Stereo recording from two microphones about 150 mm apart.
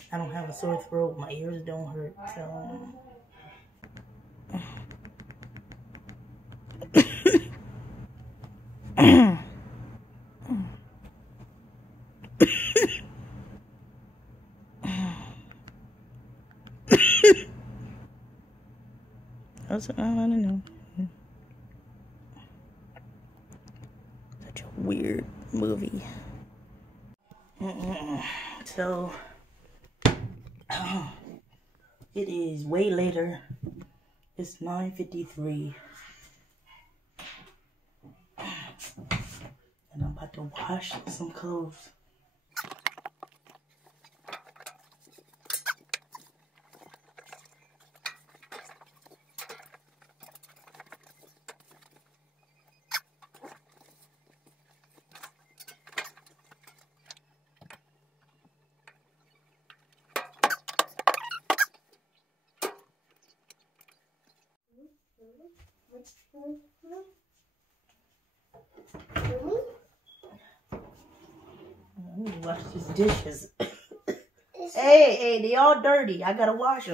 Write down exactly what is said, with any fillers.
I don't have a sore throat. My ears don't hurt. So that's all I don't know. Such a weird movie. Mm-mm. So uh, it is way later. It's nine fifty-three. And I'm about to wash some clothes. Let me wash these dishes. Hey, hey, they all dirty. I gotta wash them.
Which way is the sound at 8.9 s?
15° left (ahead or behind).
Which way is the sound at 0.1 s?
10° left (ahead or behind).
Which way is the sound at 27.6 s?
5° left (ahead or behind).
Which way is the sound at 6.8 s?
15° left (ahead or behind).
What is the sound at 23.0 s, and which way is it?
Vehicle, 15° left (ahead or behind).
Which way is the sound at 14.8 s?
10° left (ahead or behind).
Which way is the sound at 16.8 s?
10° left (ahead or behind).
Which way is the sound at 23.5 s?
20° left (ahead or behind).